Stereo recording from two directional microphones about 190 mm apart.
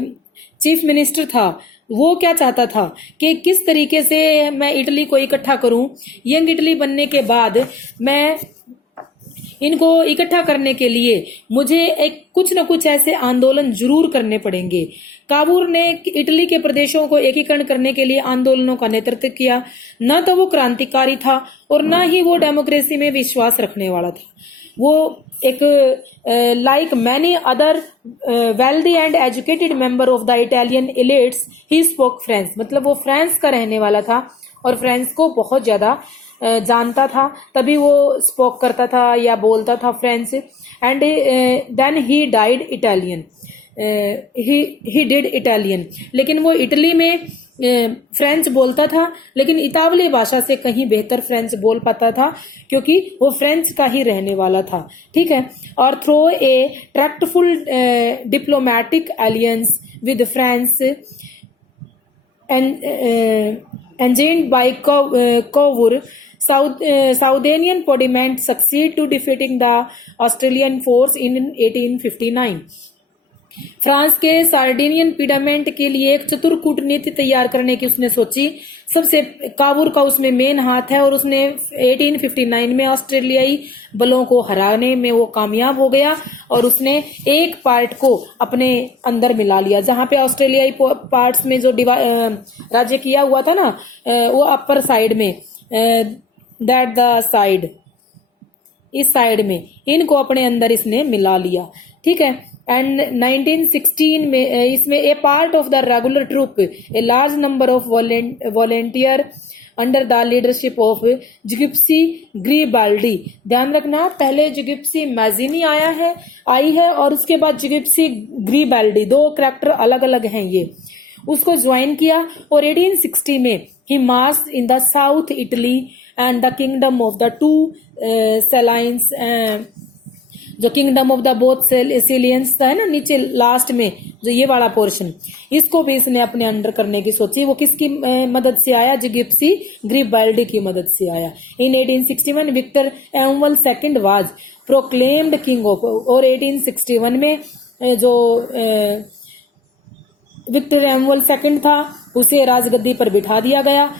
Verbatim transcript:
Chief minister था, वो क्या चाहता था कि किस तरीके से मैं इटली को इकट्ठा करूं। यंग इटली बनने के बाद मैं इनको इकट्ठा करने के लिए मुझे एक कुछ न कुछ ऐसे आंदोलन जरूर करने पड़ेंगे। कावूर ने इटली के प्रदेशों को एकीकरण करने के लिए आंदोलनों का नेतृत्व किया। न तो वो क्रांतिकारी था और न ही वो डेमोक्रेसी में विश्वास रखने वाला था। वो एक like many other wealthy and educated member of the Italian elites he spoke French, मतलब वो फ्रांस का रहने वाला था और फ्रेंच को बहुत ज्यादा जानता था, तभी वो स्पोक करता था या बोलता था French. And then he died Italian, he did Italian, लेकिन वो इटली में फ्रेंच बोलता था, लेकिन इतावली भाषा से कहीं बेहतर फ्रेंच बोल पाता था क्योंकि वो फ्रेंच का ही रहने वाला था। ठीक है। और throw A ट्रैक्टफुल diplomatic aliens with France engendered by Cavour, South, uh, Southern Parliament succeed to defeating the Australian force in eighteen fifty-nine. France के सार्डिनियन पिडामेंट के लिए एक चतुर कूटनीति तैयार करने की उसने सोची। सबसे कावूर का उसमें मेन हाथ है और उसने अठारह सौ उनसठ में ऑस्ट्रेलियाई बलों को हराने में वो कामयाब हो गया और उसने एक पार्ट को अपने अंदर मिला लिया। जहां पे ऑस्ट्रेलियाई पार्ट्स में जो राज्य किया हुआ था ना, वो अपर साइड में, दैट द साइड, इस साइड में इनको अपने अंदर इसने मिला लिया। ठीक है। एंड नाइनटीन सिक्सटीन में इसमें ए part of the regular troop, a large number of volunteer under the leadership of जिगिप्सी ग्रीबाल्डी। ध्यान रखना, पहले जिगिप्सी मैजिनी आया है आई है और उसके बाद जिगिप्सी ग्रीबाल्डी, दो कैरेक्टर अलग अलग हैं ये। उसको ज्वाइन किया और अठारह सौ साठ में ही मार्च in the south Italy and the kingdom of the two सेलाइंस, जो किंगडम ऑफ द बोथ सिलियंस है ना नीचे लास्ट में जो ये वाला पोर्शन, इसको भी इसने अपने अंडर करने की सोची। वो किसकी मदद से आया? जिगिप्सी ग्रिबाल्डी की मदद से आया। इन अठारह सौ इकसठ Victor एम्वल second was proclaimed king of, और अठारह सौ इकसठ में जो विक्टर एम्वल सेकंड था उसे राजगद्दी पर बिठा दिया गया।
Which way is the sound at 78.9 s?
50° left (ahead or behind).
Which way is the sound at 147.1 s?
15° left (ahead or behind).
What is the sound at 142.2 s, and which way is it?
A woman's voice, 20° left (ahead or behind).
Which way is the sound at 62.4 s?
15° left (ahead or behind).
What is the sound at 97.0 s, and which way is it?
Speech, 40° left (ahead or behind).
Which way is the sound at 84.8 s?
20° left (ahead or behind).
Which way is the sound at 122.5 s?
15° left (ahead or behind).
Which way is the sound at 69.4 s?
15° left (ahead or behind).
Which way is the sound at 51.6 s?
45° left (ahead or behind).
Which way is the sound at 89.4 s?
20° left (ahead or behind).